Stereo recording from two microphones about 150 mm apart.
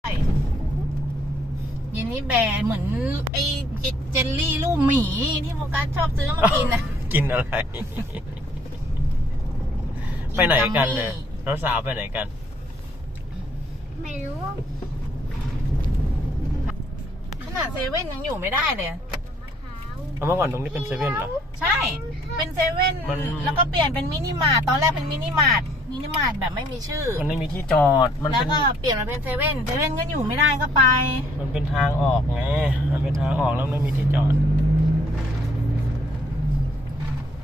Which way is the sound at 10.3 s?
10° right (ahead or behind).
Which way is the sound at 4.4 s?
15° right (ahead or behind).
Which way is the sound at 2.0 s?
10° right (ahead or behind).